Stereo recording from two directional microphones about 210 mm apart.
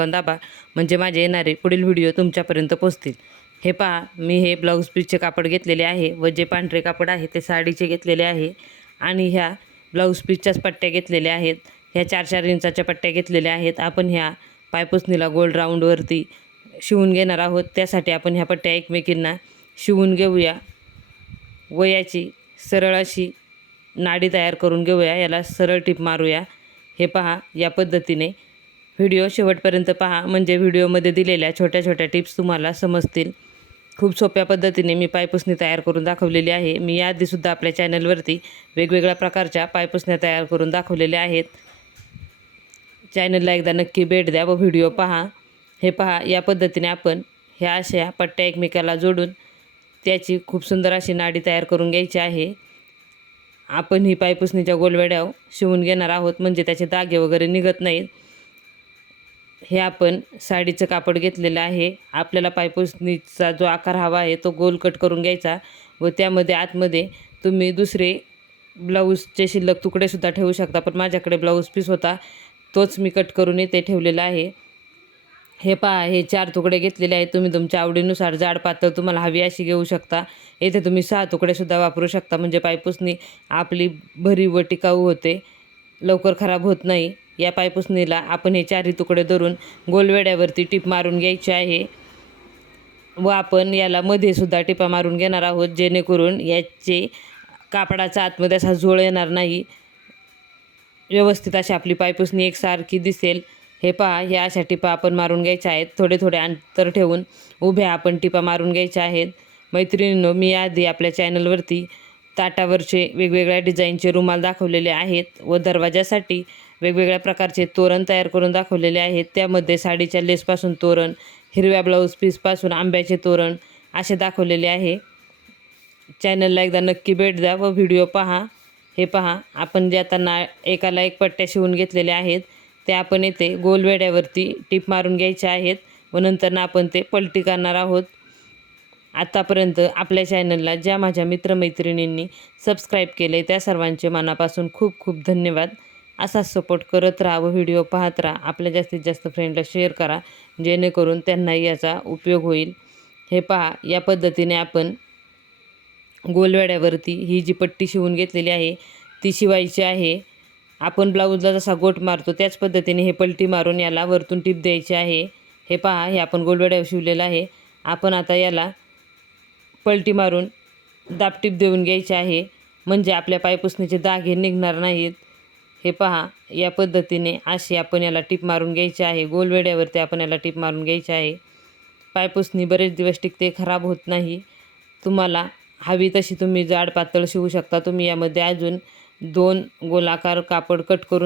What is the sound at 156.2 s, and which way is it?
A man's voice, 30° right (ahead or behind).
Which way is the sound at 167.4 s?
25° right (ahead or behind).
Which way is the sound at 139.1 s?
30° right (ahead or behind).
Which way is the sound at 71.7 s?
30° right (ahead or behind).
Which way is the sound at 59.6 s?
30° right (ahead or behind).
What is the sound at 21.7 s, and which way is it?
Speech, 30° right (ahead or behind).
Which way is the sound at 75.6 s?
25° right (ahead or behind).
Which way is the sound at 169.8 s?
25° right (ahead or behind).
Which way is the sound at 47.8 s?
30° right (ahead or behind).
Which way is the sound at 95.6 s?
30° right (ahead or behind).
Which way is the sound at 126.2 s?
30° right (ahead or behind).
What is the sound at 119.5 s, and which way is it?
Speech, 30° right (ahead or behind).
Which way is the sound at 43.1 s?
30° right (ahead or behind).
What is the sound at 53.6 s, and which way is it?
Speech, 30° right (ahead or behind).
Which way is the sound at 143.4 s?
25° right (ahead or behind).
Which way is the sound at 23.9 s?
30° right (ahead or behind).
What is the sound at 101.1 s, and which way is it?
Speech, 30° right (ahead or behind).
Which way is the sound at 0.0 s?
40° right (ahead or behind).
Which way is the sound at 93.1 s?
30° right (ahead or behind).